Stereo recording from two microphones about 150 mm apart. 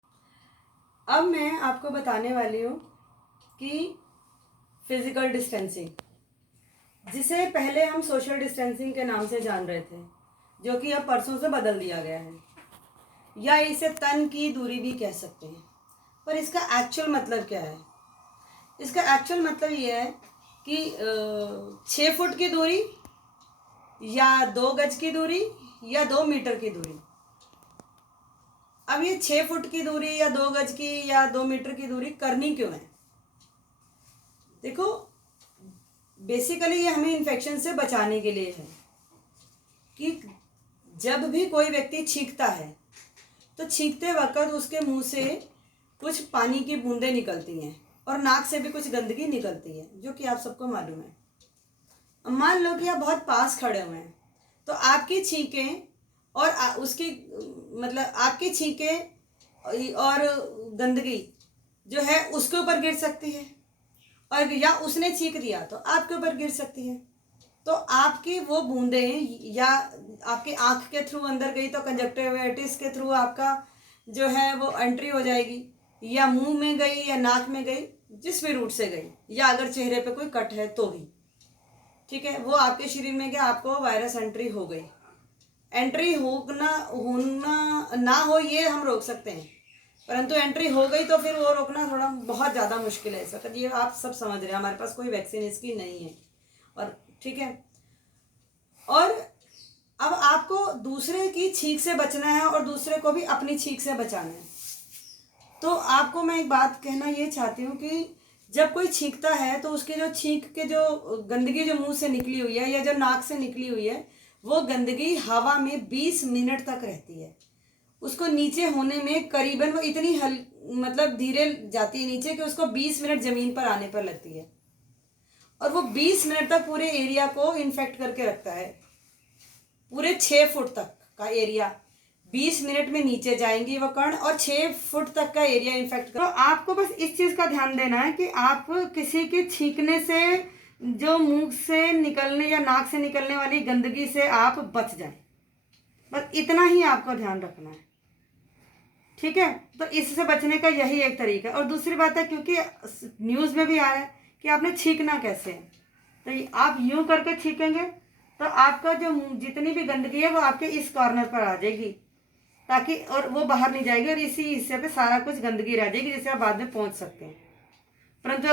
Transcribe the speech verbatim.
अब मैं आपको बताने वाली हूँ कि फिजिकल डिस्टेंसिंग, जिसे पहले हम सोशल डिस्टेंसिंग के नाम से जान रहे थे, जो कि अब परसों से बदल दिया गया है, या इसे तन की दूरी भी कह सकते हैं। पर इसका एक्चुअल मतलब क्या है? इसका एक्चुअल मतलब ये है कि छः फुट की दूरी या दो गज की दूरी या दो मीटर की दूरी। अब ये छः फुट की दूरी या दो गज की या दो मीटर की दूरी करनी क्यों है? देखो, बेसिकली ये हमें इन्फेक्शन से बचाने के लिए है कि जब भी कोई व्यक्ति छींकता है तो छींकते वक्त उसके मुंह से कुछ पानी की बूंदें निकलती हैं और नाक से भी कुछ गंदगी निकलती है, जो कि आप सबको मालूम है। अब मान लो कि आप बहुत पास खड़े हुए हैं तो आपकी छींकें और उसकी मतलब आपकी छींकें और गंदगी जो है उसके ऊपर गिर सकती है, और या उसने छींक दिया तो आपके ऊपर गिर सकती है। तो आपकी वो बूंदें या आपकी आँख के थ्रू अंदर गई तो कंजक्टिवाइटिस के थ्रू आपका जो है वो एंट्री हो जाएगी, या मुंह में गई या नाक में गई, जिस भी रूट से गई, या अगर चेहरे पे कोई कट है तो भी, ठीक है, वो आपके शरीर में क्या आपको वायरस एंट्री हो गई। एंट्री होना होना ना हो ये हम रोक सकते हैं, परंतु एंट्री हो गई तो फिर वो रोकना थोड़ा बहुत ज़्यादा मुश्किल है। इस वक्त ये आप सब समझ रहे हैं, हमारे पास कोई वैक्सीन इसकी नहीं है, और ठीक है। और अब आपको दूसरे की छींक से बचना है और दूसरे को भी अपनी छींक से बचाना है। तो आपको मैं एक बात कहना ये चाहती हूँ कि जब कोई छींकता है तो उसके जो छींक के जो गंदगी जो मुंह से निकली हुई है या जो नाक से निकली हुई है, वो गंदगी हवा में बीस मिनट तक रहती है। उसको नीचे होने में करीबन वो इतनी हल मतलब धीरे जाती है नीचे कि उसको बीस मिनट ज़मीन पर आने पर लगती है, और वो बीस मिनट तक पूरे एरिया को इन्फेक्ट करके रखता है। पूरे छः फुट तक का एरिया बीस मिनट में नीचे जाएंगी वो कण, और छः फुट तक का एरिया इन्फेक्ट कर। तो आपको बस इस चीज़ का ध्यान देना है कि आप किसी के छींकने से जो मुंह से निकलने या नाक से निकलने वाली गंदगी से आप बच जाएं, बस इतना ही आपको ध्यान रखना है, ठीक है। तो इससे बचने का यही एक तरीका है। और दूसरी बात है, क्योंकि न्यूज़ में भी आ रहा है कि आपने छींकना कैसे है, तो आप यूँ करके छींकेंगे तो आपका जो जितनी भी गंदगी है वो आपके इस कॉर्नर पर आ जाएगी, ताकि और वो बाहर नहीं जाएगी, और इसी हिस्से पे सारा कुछ गंदगी रह जाएगी जिससे आप बाद में पहुँच सकते हैं। परंतु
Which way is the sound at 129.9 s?
5° left (ahead or behind).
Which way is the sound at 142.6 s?
20° left (ahead or behind).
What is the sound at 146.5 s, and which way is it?
Speech, 20° left (ahead or behind).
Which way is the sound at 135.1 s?
5° left (ahead or behind).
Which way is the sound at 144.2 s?
20° left (ahead or behind).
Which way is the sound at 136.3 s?
20° left (ahead or behind).